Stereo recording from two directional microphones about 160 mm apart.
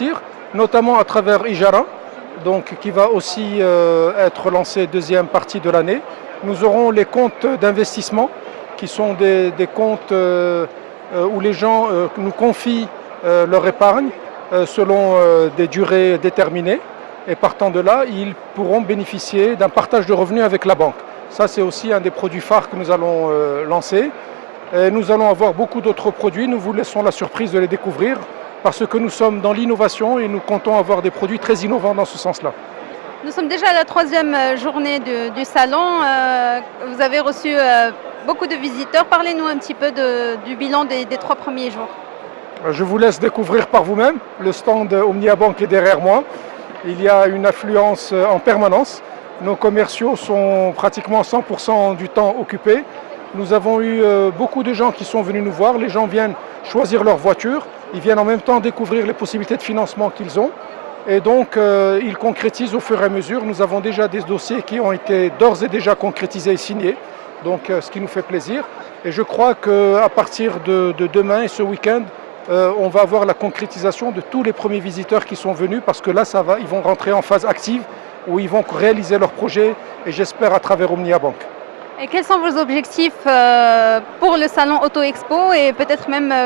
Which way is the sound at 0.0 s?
15° right (ahead or behind).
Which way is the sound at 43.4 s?
15° right (ahead or behind).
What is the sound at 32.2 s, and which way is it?
Speech, 30° right (ahead or behind).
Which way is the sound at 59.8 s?
30° right (ahead or behind).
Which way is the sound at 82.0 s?
10° right (ahead or behind).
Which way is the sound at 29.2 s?
20° right (ahead or behind).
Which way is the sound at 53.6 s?
25° right (ahead or behind).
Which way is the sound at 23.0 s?
35° right (ahead or behind).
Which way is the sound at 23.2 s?
25° right (ahead or behind).